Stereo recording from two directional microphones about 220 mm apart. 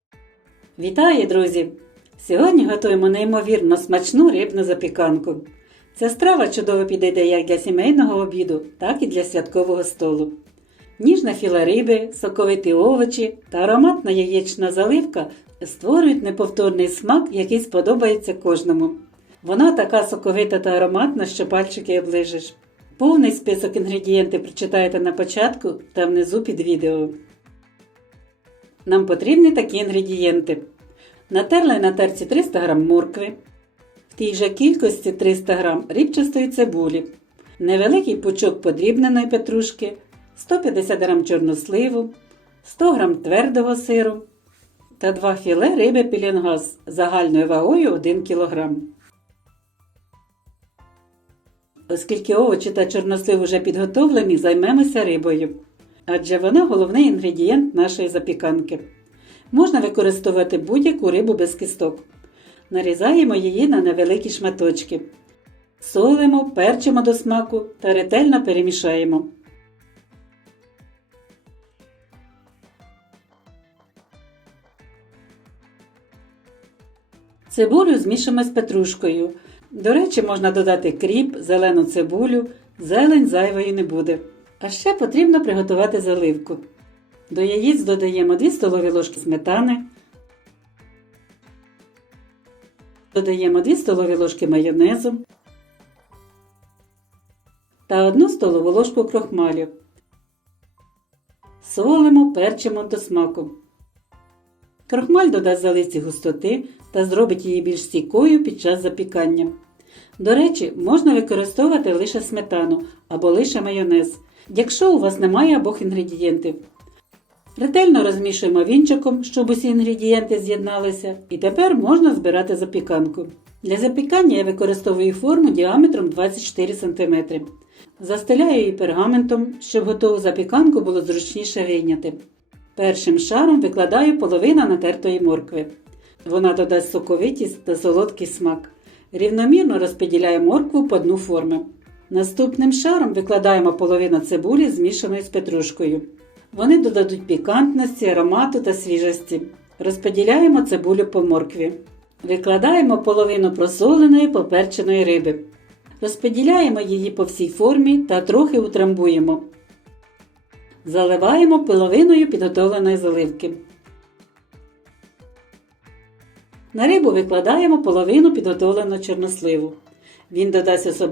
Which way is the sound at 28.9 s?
25° right (ahead or behind).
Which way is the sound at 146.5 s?
Centre (ahead or behind).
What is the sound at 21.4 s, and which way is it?
Speech, 30° right (ahead or behind).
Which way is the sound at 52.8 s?
25° right (ahead or behind).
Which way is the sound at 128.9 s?
25° right (ahead or behind).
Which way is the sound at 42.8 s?
30° right (ahead or behind).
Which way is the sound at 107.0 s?
25° right (ahead or behind).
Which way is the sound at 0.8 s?
30° right (ahead or behind).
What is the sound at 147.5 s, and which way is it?
Speech, 30° right (ahead or behind).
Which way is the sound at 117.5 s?
25° right (ahead or behind).